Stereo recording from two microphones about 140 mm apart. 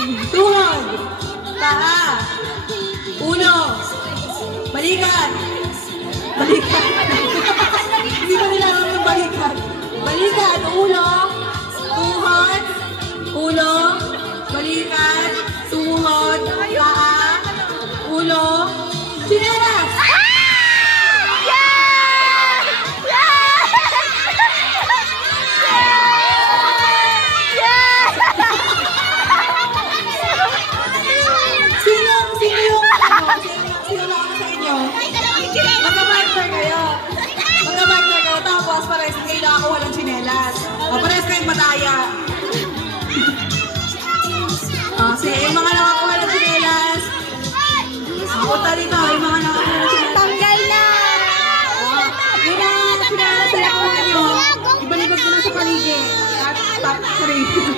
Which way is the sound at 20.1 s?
Centre (ahead or behind).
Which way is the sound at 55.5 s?
70° left (ahead or behind).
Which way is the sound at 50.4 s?
90° left.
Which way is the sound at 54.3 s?
25° left (ahead or behind).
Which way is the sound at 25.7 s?
15° left (ahead or behind).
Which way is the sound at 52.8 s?
40° left (ahead or behind).